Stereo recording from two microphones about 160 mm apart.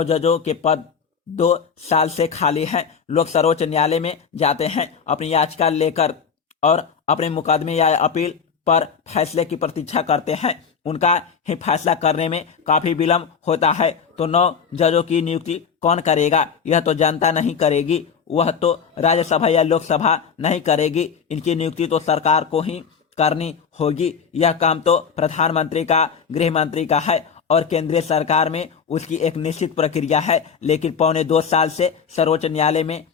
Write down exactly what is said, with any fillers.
जजों के पद दो साल से खाली हैं। लोग सर्वोच्च न्यायालय में जाते हैं अपनी याचिका लेकर और अपने मुकदमे या अपील पर फैसले की प्रतीक्षा करते हैं। उनका ही फैसला करने में काफ़ी विलम्ब होता है। तो नौ जजों की नियुक्ति कौन करेगा? यह तो जनता नहीं करेगी, वह तो राज्यसभा या लोकसभा नहीं करेगी। इनकी नियुक्ति तो सरकार को ही करनी होगी। यह काम तो प्रधानमंत्री का, गृह मंत्री का है और केंद्रीय सरकार में उसकी एक निश्चित प्रक्रिया है। लेकिन पौने दो साल से सर्वोच्च न्यायालय में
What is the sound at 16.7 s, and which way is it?
A man's voice, 45° left (ahead or behind).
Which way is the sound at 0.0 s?
40° left (ahead or behind).